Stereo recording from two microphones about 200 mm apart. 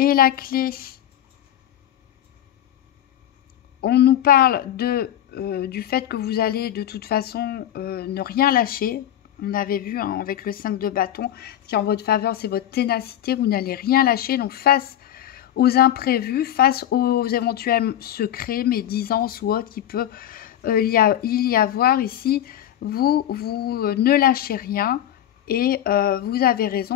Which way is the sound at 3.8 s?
55° left (ahead or behind).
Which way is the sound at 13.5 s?
50° left (ahead or behind).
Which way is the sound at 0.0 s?
45° left (ahead or behind).